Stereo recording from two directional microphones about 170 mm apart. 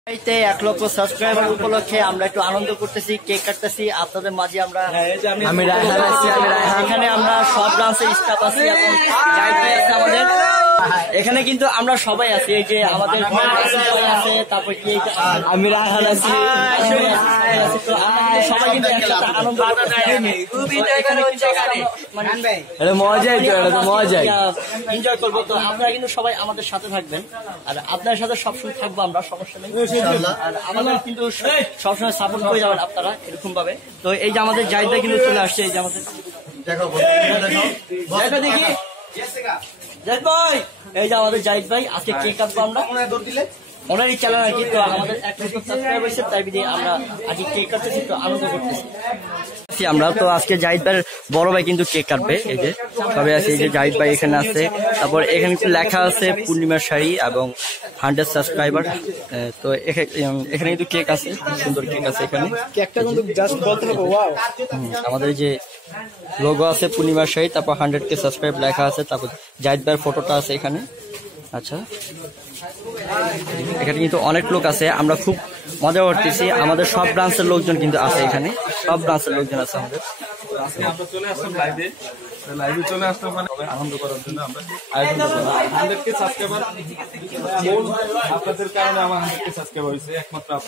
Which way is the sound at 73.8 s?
Centre (ahead or behind).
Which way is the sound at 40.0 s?
15° right (ahead or behind).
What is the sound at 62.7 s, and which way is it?
Speech, 50° left (ahead or behind).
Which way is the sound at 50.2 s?
15° left (ahead or behind).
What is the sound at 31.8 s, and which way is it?
A man's voice, 15° right (ahead or behind).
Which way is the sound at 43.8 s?
15° right (ahead or behind).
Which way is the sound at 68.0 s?
Centre (ahead or behind).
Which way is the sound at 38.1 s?
15° right (ahead or behind).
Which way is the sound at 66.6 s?
10° right (ahead or behind).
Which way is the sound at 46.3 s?
15° right (ahead or behind).